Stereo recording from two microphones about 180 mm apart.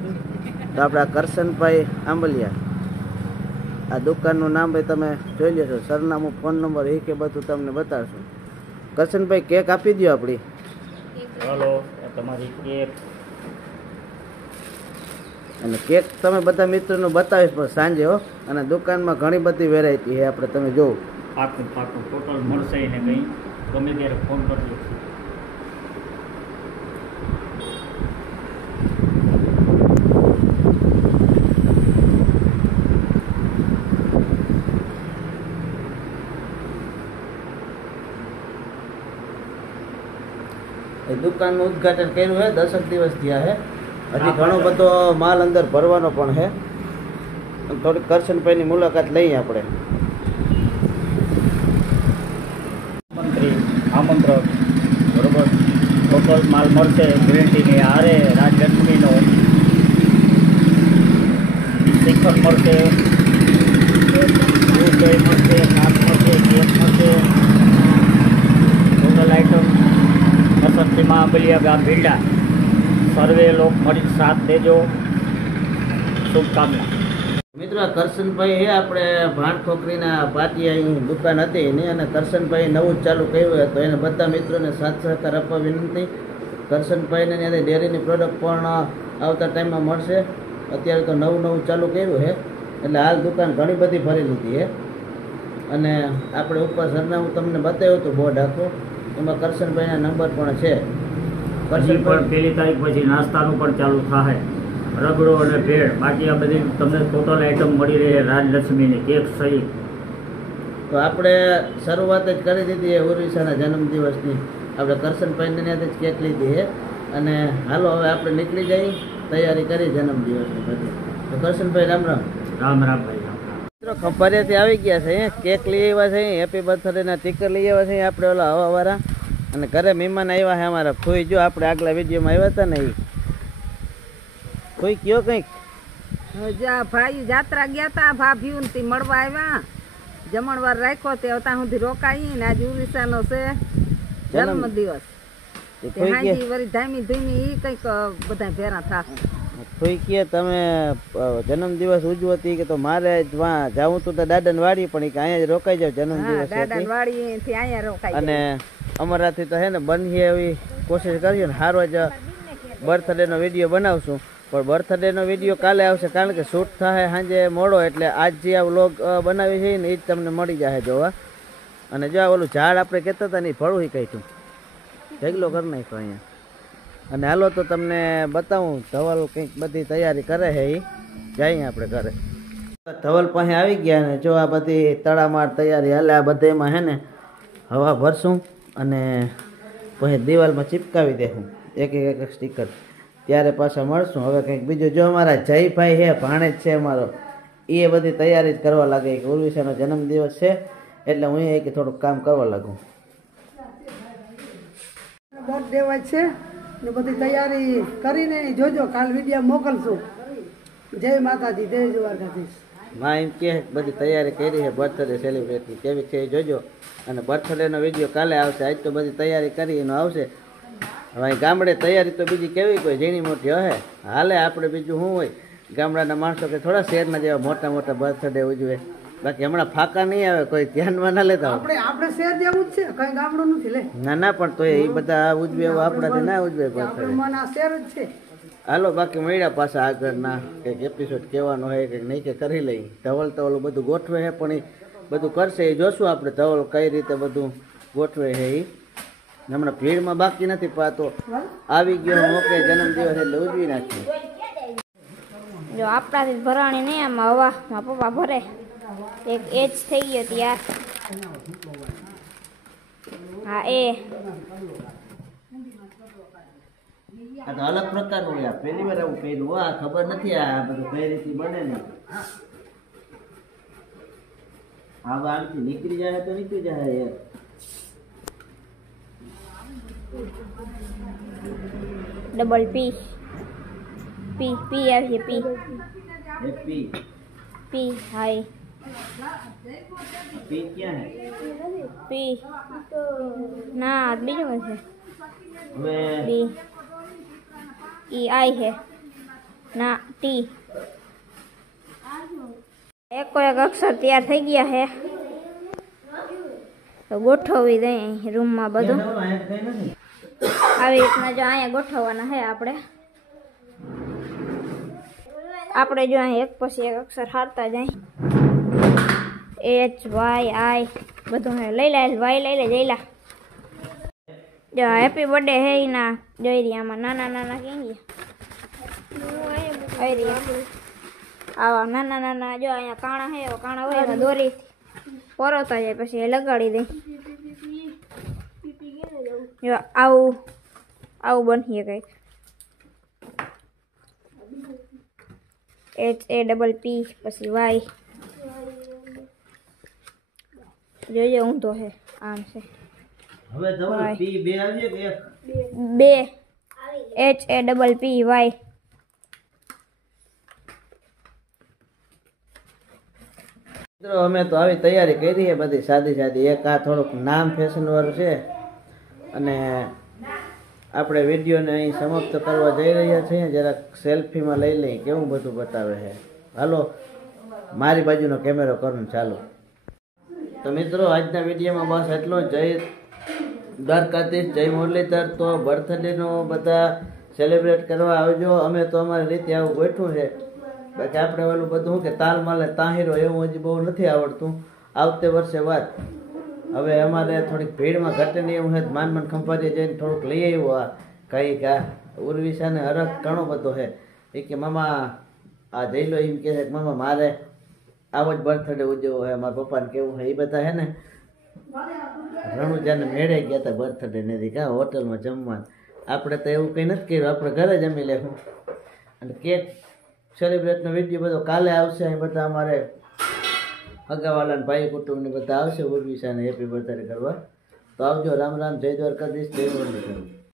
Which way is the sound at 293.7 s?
20° right (ahead or behind).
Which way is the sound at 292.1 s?
15° right (ahead or behind).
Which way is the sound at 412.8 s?
Centre (ahead or behind).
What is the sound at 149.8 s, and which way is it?
Speech, 20° left (ahead or behind).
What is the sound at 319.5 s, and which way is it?
Speech, 10° right (ahead or behind).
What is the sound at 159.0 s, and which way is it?
Speech, 10° right (ahead or behind).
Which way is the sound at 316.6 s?
15° right (ahead or behind).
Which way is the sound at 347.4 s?
25° right (ahead or behind).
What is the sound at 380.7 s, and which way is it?
Speech, centre (ahead or behind).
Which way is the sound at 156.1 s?
Centre (ahead or behind).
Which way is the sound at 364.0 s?
10° right (ahead or behind).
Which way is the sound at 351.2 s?
25° right (ahead or behind).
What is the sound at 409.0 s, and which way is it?
Speech, centre (ahead or behind).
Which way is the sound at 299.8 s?
20° right (ahead or behind).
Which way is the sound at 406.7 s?
10° left (ahead or behind).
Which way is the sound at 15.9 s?
15° right (ahead or behind).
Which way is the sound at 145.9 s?
10° right (ahead or behind).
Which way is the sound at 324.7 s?
10° right (ahead or behind).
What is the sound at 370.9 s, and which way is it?
Speech, 15° right (ahead or behind).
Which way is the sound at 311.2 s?
15° right (ahead or behind).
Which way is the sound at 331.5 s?
15° right (ahead or behind).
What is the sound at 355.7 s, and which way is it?
A woman's voice, 20° right (ahead or behind).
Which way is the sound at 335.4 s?
15° right (ahead or behind).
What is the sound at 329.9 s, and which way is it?
Speech, 15° right (ahead or behind).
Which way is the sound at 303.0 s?
10° right (ahead or behind).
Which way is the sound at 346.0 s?
10° right (ahead or behind).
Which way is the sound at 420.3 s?
5° left (ahead or behind).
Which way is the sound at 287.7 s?
20° right (ahead or behind).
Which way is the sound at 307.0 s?
15° right (ahead or behind).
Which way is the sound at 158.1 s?
5° left (ahead or behind).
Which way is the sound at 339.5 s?
10° right (ahead or behind).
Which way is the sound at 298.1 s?
20° right (ahead or behind).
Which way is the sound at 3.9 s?
5° right (ahead or behind).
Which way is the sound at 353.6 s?
10° right (ahead or behind).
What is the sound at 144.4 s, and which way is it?
Speech, 10° right (ahead or behind).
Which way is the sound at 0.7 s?
5° right (ahead or behind).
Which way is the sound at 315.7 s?
5° right (ahead or behind).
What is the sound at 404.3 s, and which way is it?
Speech, 5° left (ahead or behind).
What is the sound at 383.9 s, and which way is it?
Speech, centre (ahead or behind).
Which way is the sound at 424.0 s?
5° left (ahead or behind).